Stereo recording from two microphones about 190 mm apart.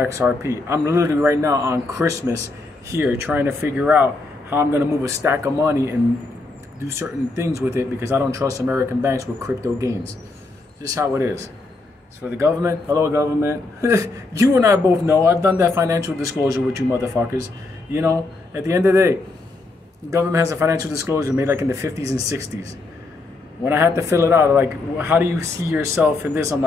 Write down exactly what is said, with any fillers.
X R P. I'm literally right now on Christmas here trying to figure out how I'm going to move a stack of money and do certain things with it because I don't trust American banks with crypto gains. This is how it is. It's for the government. Hello, government. You and I both know I've done that financial disclosure with you motherfuckers. You know, at the end of the day, the government has a financial disclosure made like in the fifties and sixties. When I had to fill it out, like, how do you see yourself in this? I'm like,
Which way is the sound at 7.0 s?
15° right (ahead or behind).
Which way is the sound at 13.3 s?
15° right (ahead or behind).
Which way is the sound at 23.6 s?
15° right (ahead or behind).